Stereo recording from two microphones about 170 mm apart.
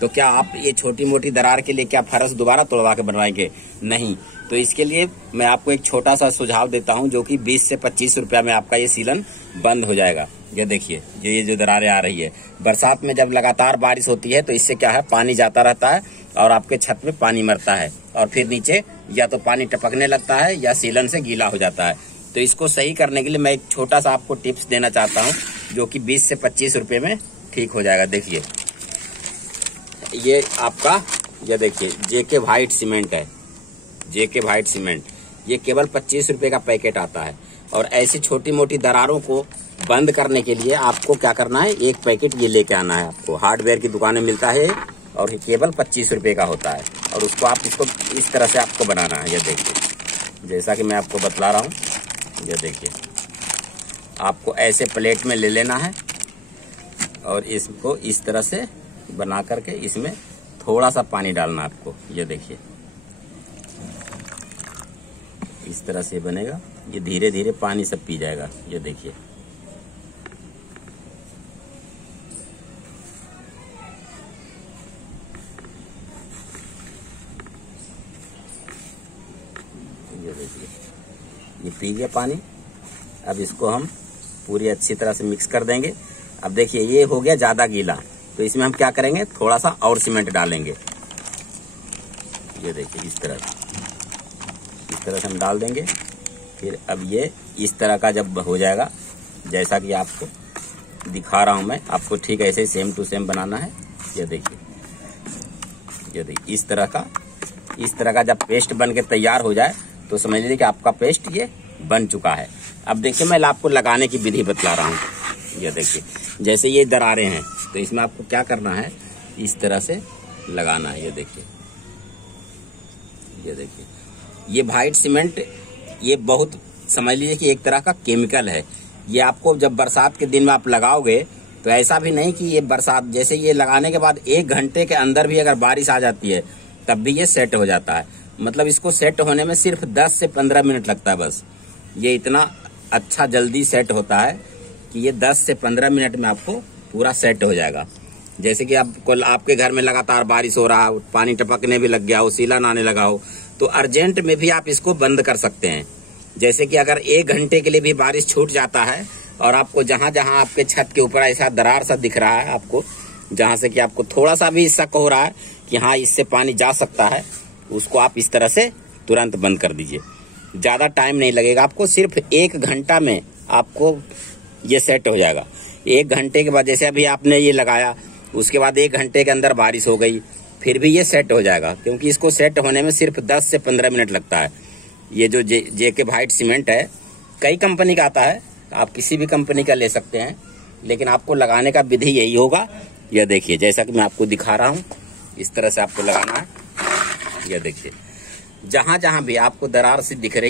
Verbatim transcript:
तो क्या आप ये छोटी मोटी दरार के लिए क्या फर्श दोबारा तोड़वा के बनवाएंगे? नहीं। तो इसके लिए मैं आपको एक छोटा सा सुझाव देता हूं, जो कि बीस से पच्चीस रुपया में आपका ये सीलन बंद हो जाएगा। ये देखिए, ये ये जो दरारें आ रही है, बरसात में जब लगातार बारिश होती है तो इससे क्या है, पानी जाता रहता है और आपके छत में पानी मरता है और फिर नीचे या तो पानी टपकने लगता है या सीलन से गीला हो जाता है। तो इसको सही करने के लिए मैं एक छोटा सा आपको टिप्स देना चाहता हूँ, जो कि बीस से पच्चीस रुपए में ठीक हो जाएगा। देखिए, ये आपका ये देखिए जेके व्हाइट सीमेंट है, जेके व्हाइट सीमेंट, ये केवल पच्चीस रुपए का पैकेट आता है। और ऐसी छोटी मोटी दरारों को बंद करने के लिए आपको क्या करना है, एक पैकेट ये लेके आना है। आपको हार्डवेयर की दुकान में मिलता है और ये केवल पच्चीस रुपए का होता है। और उसको आप इसको इस तरह से आपको बनाना है। ये देखिए, जैसा कि मैं आपको बतला रहा हूँ, ये देखिए, आपको ऐसे प्लेट में ले लेना है और इसको इस तरह से बना करके इसमें थोड़ा सा पानी डालना आपको। ये देखिए, इस तरह से बनेगा। ये धीरे धीरे पानी सब पी जाएगा। ये देखिए, ये देखिए, ये पी गया पानी। अब इसको हम पूरी अच्छी तरह से मिक्स कर देंगे। अब देखिए, ये हो गया ज्यादा गीला, तो इसमें हम क्या करेंगे, थोड़ा सा और सीमेंट डालेंगे। ये देखिए, इस तरह से इस तरह से हम डाल देंगे। फिर अब ये इस तरह का जब हो जाएगा, जैसा कि आपको दिखा रहा हूं मैं, आपको ठीक ऐसे सेम टू सेम बनाना है। ये देखिए, ये देखिए, इस तरह का इस तरह का जब पेस्ट बन के तैयार हो जाए तो समझ लीजिए कि आपका पेस्ट ये बन चुका है। अब देखिए, मैं आपको लगाने की विधि बतला रहा हूँ। ये देखिए, जैसे ये दरारें हैं तो इसमें आपको क्या करना है, इस तरह से लगाना है। ये देखिए, ये देखिए, ये व्हाइट सीमेंट ये बहुत समझ लीजिए कि एक तरह का केमिकल है। ये आपको जब बरसात के दिन में आप लगाओगे तो ऐसा भी नहीं कि ये बरसात, जैसे ये लगाने के बाद एक घंटे के अंदर भी अगर बारिश आ जाती है तब भी ये सेट हो जाता है। मतलब इसको सेट होने में सिर्फ दस से पंद्रह मिनट लगता है बस। ये इतना अच्छा जल्दी सेट होता है कि ये दस से पंद्रह मिनट में आपको पूरा सेट हो जाएगा। जैसे कि आपको आपके घर में लगातार बारिश हो रहा हो, पानी टपकने भी लग गया हो, सीलन आने लगा हो, तो अर्जेंट में भी आप इसको बंद कर सकते हैं। जैसे कि अगर एक घंटे के लिए भी बारिश छूट जाता है और आपको जहां जहां आपके छत के ऊपर ऐसा दरार सा दिख रहा है, आपको जहां से कि आपको थोड़ा सा भी शक हो रहा है कि हाँ इससे पानी जा सकता है, उसको आप इस तरह से तुरंत बंद कर दीजिए। ज्यादा टाइम नहीं लगेगा आपको, सिर्फ एक घंटा में आपको ये सेट हो जाएगा। एक घंटे के बाद जैसे अभी आपने ये लगाया, उसके बाद एक घंटे के अंदर बारिश हो गई, फिर भी ये सेट हो जाएगा, क्योंकि इसको सेट होने में सिर्फ दस से पंद्रह मिनट लगता है। ये जो जे जेके व्हाइट सीमेंट है, कई कंपनी का आता है, आप किसी भी कंपनी का ले सकते हैं, लेकिन आपको लगाने का विधि यही होगा। यह देखिए, जैसा कि मैं आपको दिखा रहा हूँ, इस तरह से आपको लगाना है। यह देखिए, जहां जहां भी आपको दरार सी दिख रही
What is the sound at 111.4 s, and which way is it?
Speech, 10° right (ahead or behind).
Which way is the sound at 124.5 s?
60° right (ahead or behind).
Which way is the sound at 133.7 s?
60° right (ahead or behind).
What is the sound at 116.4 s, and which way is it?
A man's voice, 30° right (ahead or behind).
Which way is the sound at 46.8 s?
30° right (ahead or behind).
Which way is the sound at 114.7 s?
20° right (ahead or behind).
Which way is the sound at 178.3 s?
55° right (ahead or behind).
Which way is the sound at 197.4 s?
60° right (ahead or behind).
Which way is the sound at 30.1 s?
35° right (ahead or behind).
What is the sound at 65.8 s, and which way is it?
Speech, 15° right (ahead or behind).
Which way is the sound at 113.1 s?
10° left (ahead or behind).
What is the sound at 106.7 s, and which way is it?
Speech, 15° right (ahead or behind).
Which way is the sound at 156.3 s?
60° right (ahead or behind).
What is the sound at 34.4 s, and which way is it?
A man's voice, 40° right (ahead or behind).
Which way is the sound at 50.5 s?
15° right (ahead or behind).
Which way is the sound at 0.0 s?
55° right (ahead or behind).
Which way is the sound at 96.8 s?
15° right (ahead or behind).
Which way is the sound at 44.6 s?
15° right (ahead or behind).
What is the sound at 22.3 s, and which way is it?
A man's voice, 40° right (ahead or behind).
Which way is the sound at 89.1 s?
15° right (ahead or behind).